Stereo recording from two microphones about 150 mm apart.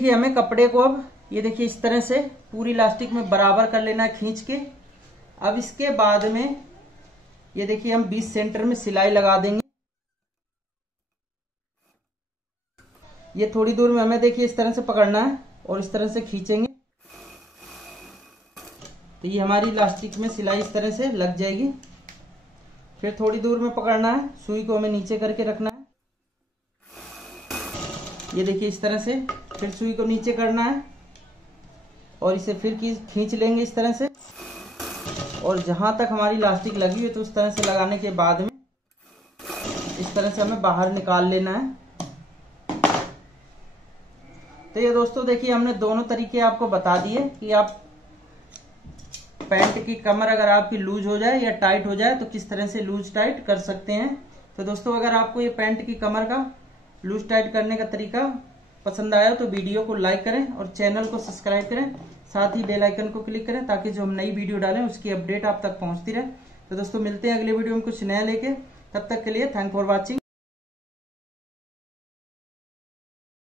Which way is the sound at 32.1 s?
20° right (ahead or behind).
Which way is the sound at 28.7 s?
35° right (ahead or behind).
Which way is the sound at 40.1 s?
25° right (ahead or behind).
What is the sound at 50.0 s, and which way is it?
Speech, 20° right (ahead or behind).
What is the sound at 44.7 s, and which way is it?
Speech, 20° right (ahead or behind).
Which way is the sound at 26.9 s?
Centre (ahead or behind).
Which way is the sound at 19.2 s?
35° right (ahead or behind).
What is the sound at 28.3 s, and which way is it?
Speech, 20° right (ahead or behind).